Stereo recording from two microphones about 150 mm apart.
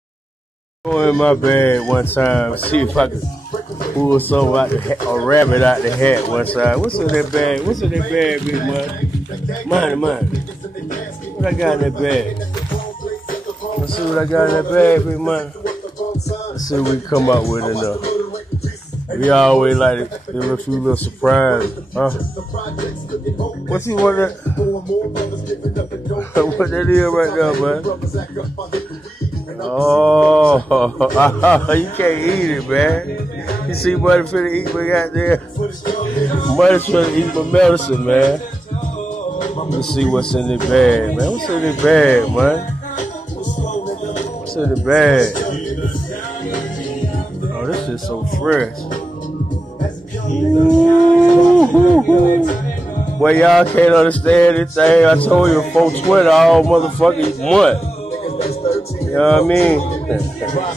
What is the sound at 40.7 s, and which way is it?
Speech, 5° left (ahead or behind).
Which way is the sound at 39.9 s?
5° left (ahead or behind).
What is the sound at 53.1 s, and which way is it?
Mantra, 5° left (ahead or behind).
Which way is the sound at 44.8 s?
5° left (ahead or behind).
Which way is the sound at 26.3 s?
10° left (ahead or behind).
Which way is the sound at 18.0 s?
45° left (ahead or behind).